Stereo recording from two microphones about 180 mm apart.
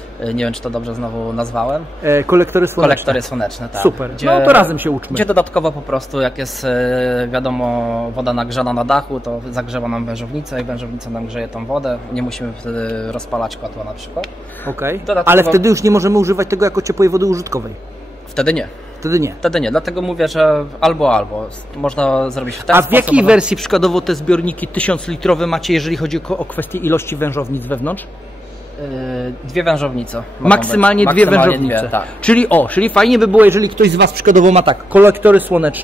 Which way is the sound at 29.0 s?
Centre (ahead or behind).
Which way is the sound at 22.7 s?
10° right (ahead or behind).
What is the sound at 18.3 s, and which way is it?
A man's voice, 5° left (ahead or behind).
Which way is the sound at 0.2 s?
5° left (ahead or behind).